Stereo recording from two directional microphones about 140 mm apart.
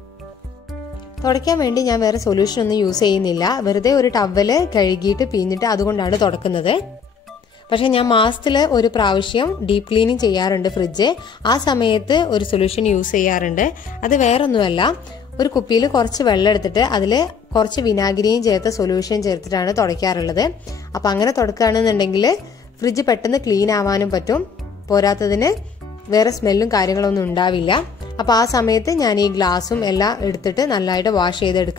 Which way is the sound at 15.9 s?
30° left (ahead or behind).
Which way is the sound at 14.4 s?
35° left (ahead or behind).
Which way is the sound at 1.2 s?
25° left (ahead or behind).